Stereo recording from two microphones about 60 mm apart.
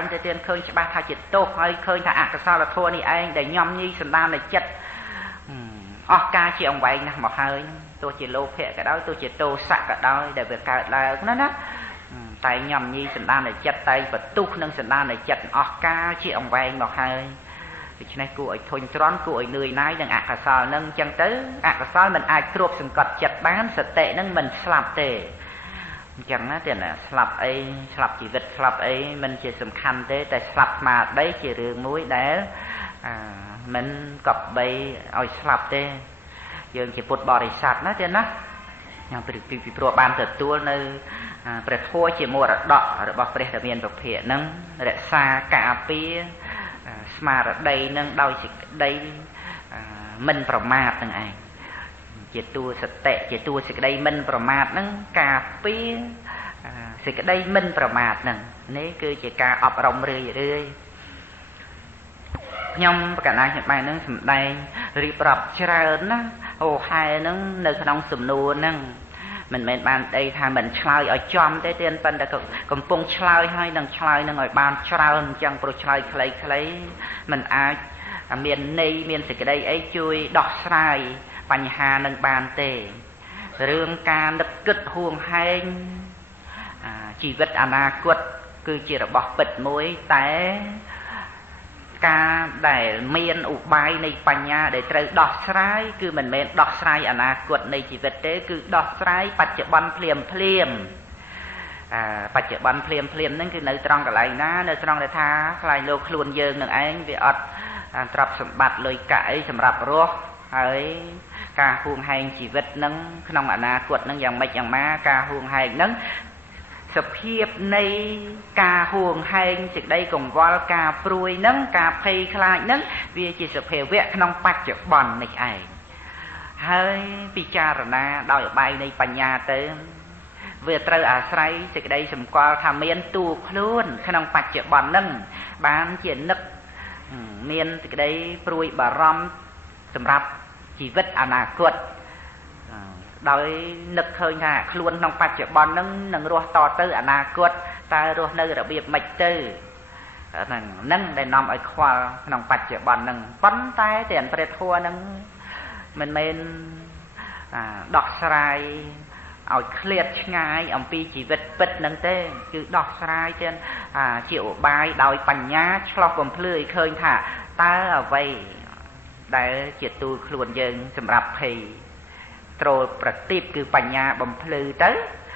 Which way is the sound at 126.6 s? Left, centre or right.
Right.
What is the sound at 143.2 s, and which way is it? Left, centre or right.
A man's voice, right.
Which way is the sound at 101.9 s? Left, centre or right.
Right.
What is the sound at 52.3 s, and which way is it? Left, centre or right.
A man's voice, right.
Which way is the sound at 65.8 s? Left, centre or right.
Right.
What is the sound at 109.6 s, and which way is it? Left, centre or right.
A woman's voice, right.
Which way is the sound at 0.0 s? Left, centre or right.
Right.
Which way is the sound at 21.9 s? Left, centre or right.
Right.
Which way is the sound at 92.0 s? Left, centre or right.
Right.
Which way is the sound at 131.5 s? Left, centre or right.
Right.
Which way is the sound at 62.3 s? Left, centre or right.
Right.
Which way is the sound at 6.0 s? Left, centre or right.
Right.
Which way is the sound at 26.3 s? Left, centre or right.
Right.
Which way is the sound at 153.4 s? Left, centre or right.
Right.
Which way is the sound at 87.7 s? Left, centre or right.
Right.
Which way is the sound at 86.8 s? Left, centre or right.
Right.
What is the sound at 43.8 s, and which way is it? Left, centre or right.
Speech, right.